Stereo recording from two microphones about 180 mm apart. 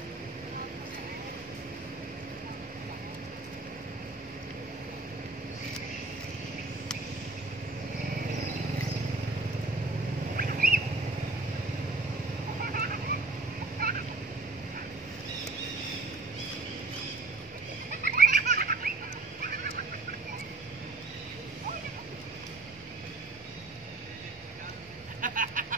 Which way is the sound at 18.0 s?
50° right (ahead or behind).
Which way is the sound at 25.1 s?
45° right (ahead or behind).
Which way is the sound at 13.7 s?
55° right (ahead or behind).